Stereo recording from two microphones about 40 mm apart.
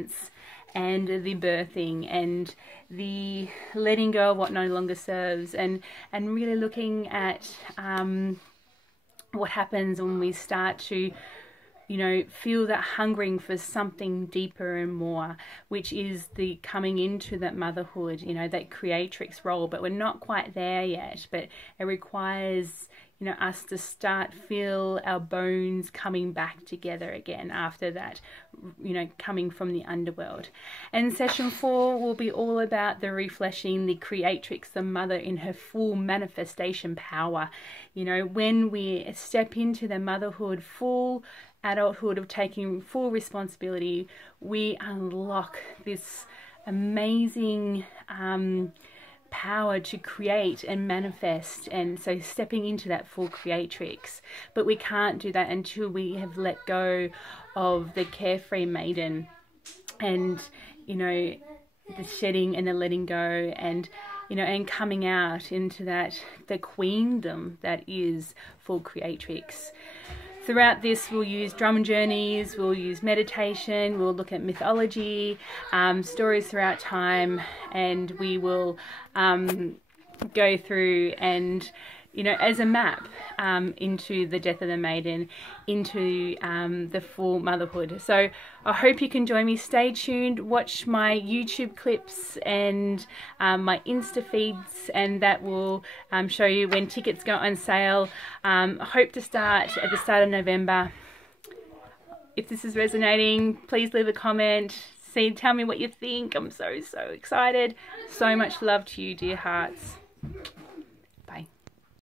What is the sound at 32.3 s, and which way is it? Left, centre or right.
Speech, centre.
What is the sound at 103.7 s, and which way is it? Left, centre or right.
Speech, left.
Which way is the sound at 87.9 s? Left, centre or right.
Left.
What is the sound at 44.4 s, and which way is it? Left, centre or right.
Speech, left.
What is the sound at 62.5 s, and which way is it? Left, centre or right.
A woman's voice, centre.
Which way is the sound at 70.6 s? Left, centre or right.
Centre.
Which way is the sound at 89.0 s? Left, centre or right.
Centre.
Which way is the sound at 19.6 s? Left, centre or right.
Left.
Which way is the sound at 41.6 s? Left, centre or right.
Centre.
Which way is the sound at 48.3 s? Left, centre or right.
Left.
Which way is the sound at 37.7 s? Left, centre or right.
Left.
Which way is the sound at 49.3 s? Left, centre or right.
Left.